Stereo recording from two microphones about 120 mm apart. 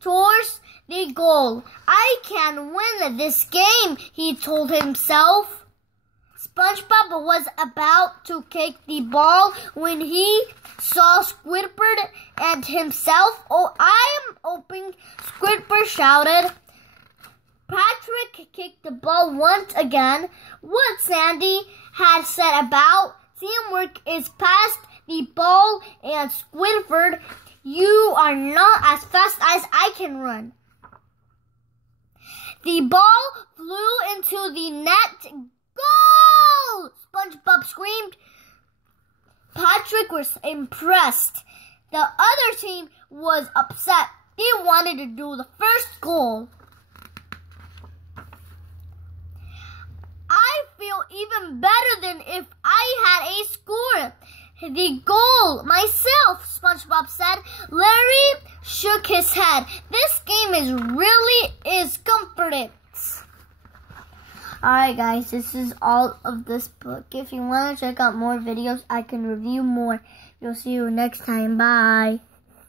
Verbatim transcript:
towards the goal. I can win this game, he told himself. SpongeBob was about to kick the ball when he saw Squidward and himself. Oh, I am open, Squidward shouted. Patrick kicked the ball once again. What Sandy had said about teamwork is past the ball, and Squidward, you are not as fast as I can run. The ball flew into the net. Goal! SpongeBob screamed. Patrick was impressed. The other team was upset. They wanted to do the first goal. I feel even better than if I had a score. The goal myself, SpongeBob said. Larry shook his head. This game is really is comforting. Alright guys, this is all of this book. If you want to check out more videos, I can review more. You'll see you next time. Bye.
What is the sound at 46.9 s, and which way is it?
Scissors, 25° left (ahead or behind).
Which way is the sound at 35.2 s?
60° left (ahead or behind).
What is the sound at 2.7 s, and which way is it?
A child's voice, 65° left (ahead or behind).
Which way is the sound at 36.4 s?
60° left (ahead or behind).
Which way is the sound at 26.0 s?
55° left (ahead or behind).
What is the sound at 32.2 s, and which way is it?
A child's voice, 70° left (ahead or behind).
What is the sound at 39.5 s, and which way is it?
A woman's voice, 70° left (ahead or behind).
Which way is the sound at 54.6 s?
65° left (ahead or behind).